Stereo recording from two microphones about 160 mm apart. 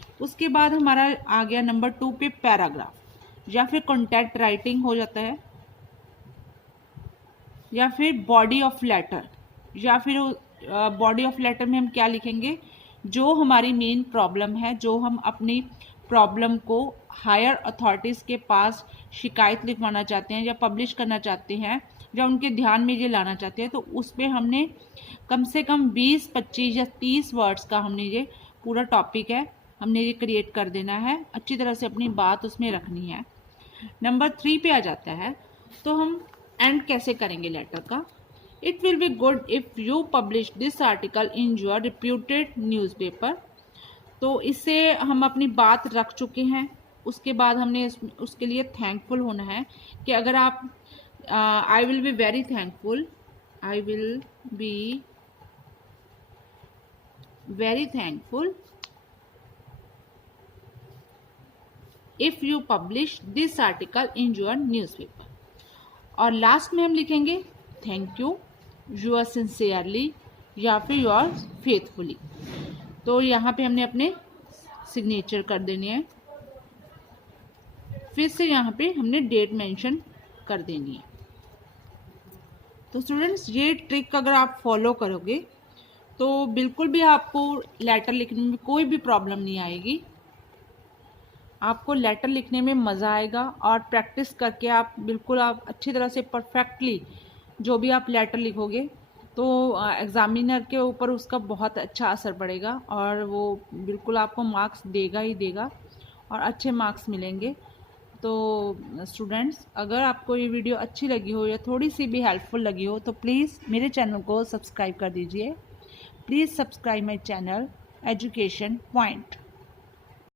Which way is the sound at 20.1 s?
45° left (ahead or behind).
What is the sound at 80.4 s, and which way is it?
Speech, 40° left (ahead or behind).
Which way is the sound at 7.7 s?
50° left (ahead or behind).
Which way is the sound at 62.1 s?
45° left (ahead or behind).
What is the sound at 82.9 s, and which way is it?
Speech, 45° left (ahead or behind).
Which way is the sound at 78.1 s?
40° left (ahead or behind).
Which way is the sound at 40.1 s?
40° left (ahead or behind).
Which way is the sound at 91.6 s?
30° left (ahead or behind).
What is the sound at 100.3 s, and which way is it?
A woman's voice, 30° left (ahead or behind).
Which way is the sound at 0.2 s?
50° left (ahead or behind).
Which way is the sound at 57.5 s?
45° left (ahead or behind).